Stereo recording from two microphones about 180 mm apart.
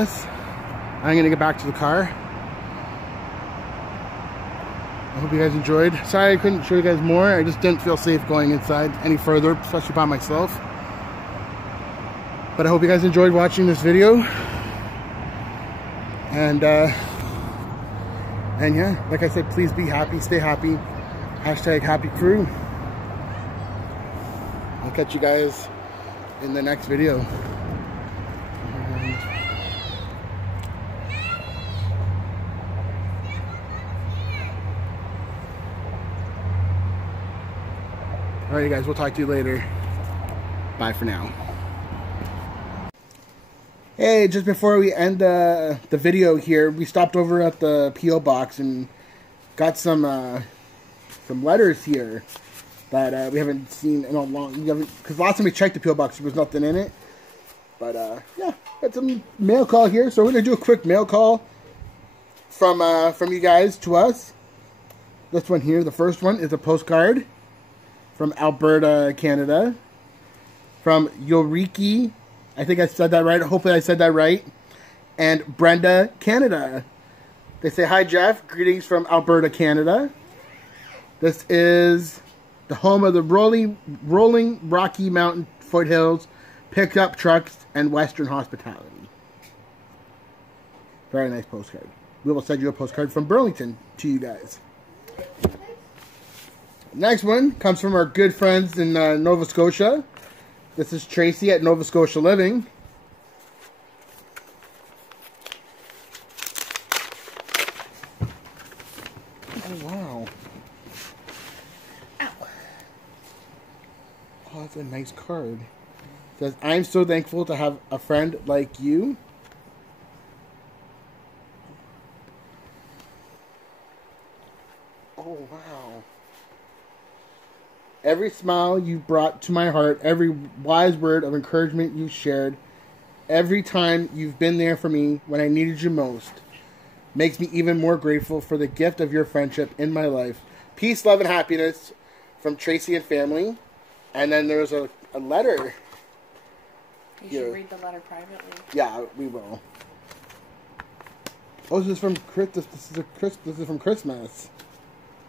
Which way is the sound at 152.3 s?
Centre (ahead or behind).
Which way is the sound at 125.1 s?
Centre (ahead or behind).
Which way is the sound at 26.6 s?
60° left (ahead or behind).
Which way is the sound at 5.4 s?
5° left (ahead or behind).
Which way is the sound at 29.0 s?
55° right (ahead or behind).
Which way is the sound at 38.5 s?
5° left (ahead or behind).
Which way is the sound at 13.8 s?
5° left (ahead or behind).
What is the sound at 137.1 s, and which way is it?
Speech, centre (ahead or behind).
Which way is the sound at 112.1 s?
55° left (ahead or behind).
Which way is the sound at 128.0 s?
5° left (ahead or behind).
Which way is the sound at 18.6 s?
15° left (ahead or behind).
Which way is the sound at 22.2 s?
15° left (ahead or behind).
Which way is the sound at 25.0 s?
35° left (ahead or behind).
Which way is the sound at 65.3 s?
Centre (ahead or behind).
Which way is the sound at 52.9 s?
Centre (ahead or behind).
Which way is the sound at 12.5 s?
5° left (ahead or behind).